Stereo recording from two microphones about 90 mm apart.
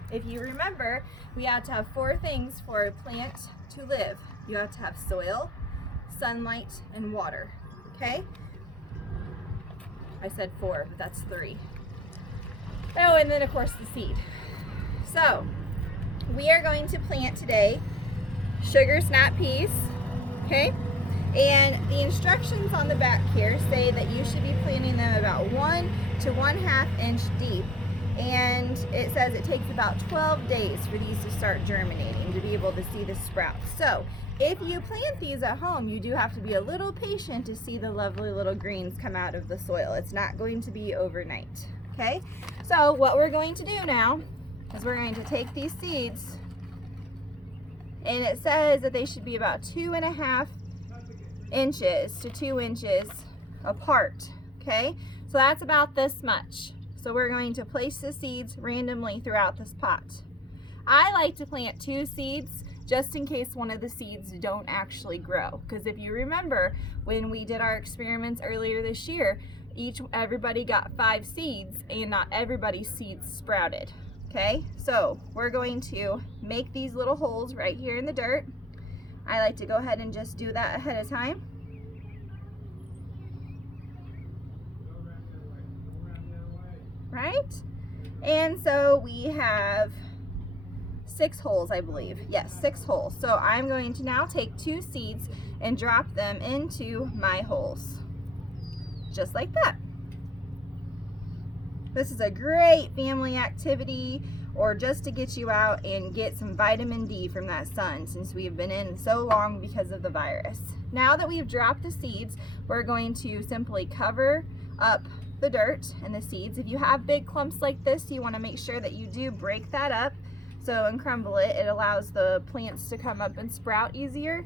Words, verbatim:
If you remember, we had to have four things for a plant to live. You have to have soil, sunlight, and water, okay? I said four, but that's three. Oh, and then of course the seed. So, we are going to plant today sugar snap peas, okay? And the instructions on the back here say that you should be planting them about one to one half inch deep. And it says it takes about twelve days for these to start germinating, to be able to see the sprouts. So if you plant these at home, you do have to be a little patient to see the lovely little greens come out of the soil. It's not going to be overnight, okay? So what we're going to do now is we're going to take these seeds, and it says that they should be about two and a half inches to two inches apart, okay? So that's about this much. So we're going to place the seeds randomly throughout this pot. I like to plant two seeds just in case one of the seeds don't actually grow. Because if you remember, when we did our experiments earlier this year, each everybody got five seeds and not everybody's seeds sprouted. Okay, so we're going to make these little holes right here in the dirt. I like to go ahead and just do that ahead of time. Right? And so we have six holes, I believe. Yes, six holes. So I'm going to now take two seeds and drop them into my holes. Just like that. This is a great family activity, or just to get you out and get some vitamin D from that sun, since we've been in so long because of the virus. Now that we've dropped the seeds, we're going to simply cover up the dirt and the seeds. If you have big clumps like this, you want to make sure that you do break that up so and crumble it. It allows the plants to come up and sprout easier.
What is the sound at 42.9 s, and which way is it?
A woman's voice, 90° left.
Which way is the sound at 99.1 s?
45° left (ahead or behind).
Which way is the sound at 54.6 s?
50° left (ahead or behind).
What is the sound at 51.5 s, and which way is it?
A woman's voice, 45° left (ahead or behind).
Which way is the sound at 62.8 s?
50° left (ahead or behind).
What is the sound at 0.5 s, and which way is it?
Speech, 30° left (ahead or behind).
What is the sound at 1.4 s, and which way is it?
A woman's voice, 70° left (ahead or behind).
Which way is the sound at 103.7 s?
50° left (ahead or behind).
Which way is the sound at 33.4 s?
45° left (ahead or behind).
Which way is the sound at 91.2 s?
50° left (ahead or behind).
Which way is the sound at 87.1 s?
45° left (ahead or behind).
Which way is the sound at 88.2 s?
45° left (ahead or behind).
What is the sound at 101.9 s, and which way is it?
A woman's voice, 45° left (ahead or behind).